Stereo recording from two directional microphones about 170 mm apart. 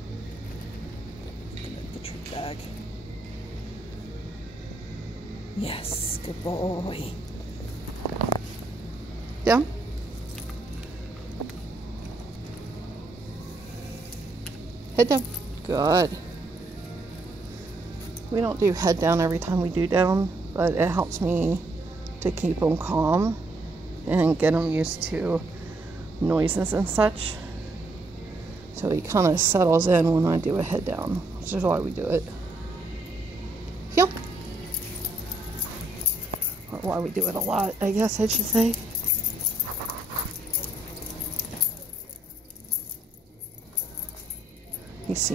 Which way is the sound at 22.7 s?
15° right (ahead or behind).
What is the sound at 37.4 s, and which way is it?
Speech, 5° right (ahead or behind).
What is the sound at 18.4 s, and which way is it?
Speech, 15° right (ahead or behind).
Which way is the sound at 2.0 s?
35° left (ahead or behind).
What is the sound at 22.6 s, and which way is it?
Speech, 15° right (ahead or behind).